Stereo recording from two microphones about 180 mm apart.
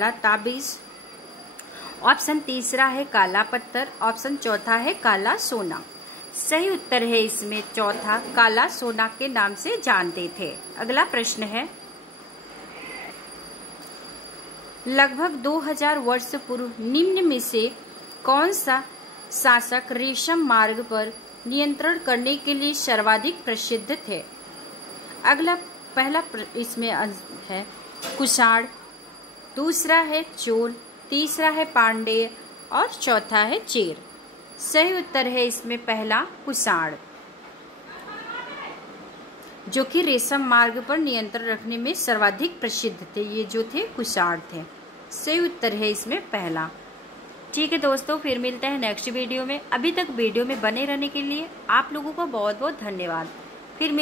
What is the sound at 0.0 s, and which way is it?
A woman's voice, 15° left (ahead or behind).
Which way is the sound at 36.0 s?
15° left (ahead or behind).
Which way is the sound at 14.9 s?
15° left (ahead or behind).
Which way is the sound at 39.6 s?
20° left (ahead or behind).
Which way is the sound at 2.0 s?
10° left (ahead or behind).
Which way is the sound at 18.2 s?
20° left (ahead or behind).